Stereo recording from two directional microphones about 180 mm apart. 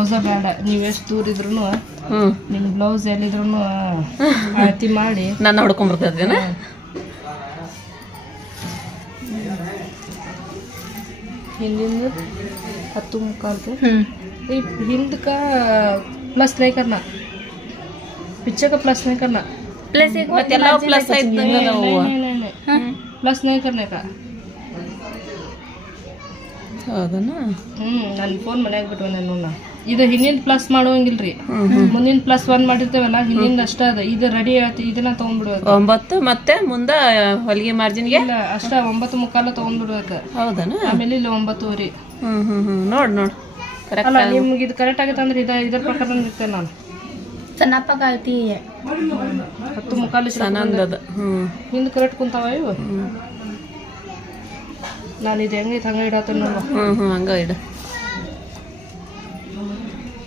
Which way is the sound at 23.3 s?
40° right (ahead or behind).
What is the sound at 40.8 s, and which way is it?
Speech, 35° right (ahead or behind).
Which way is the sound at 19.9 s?
75° right (ahead or behind).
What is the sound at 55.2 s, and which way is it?
Speech, 40° right (ahead or behind).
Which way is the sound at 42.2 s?
10° right (ahead or behind).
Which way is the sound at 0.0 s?
40° right (ahead or behind).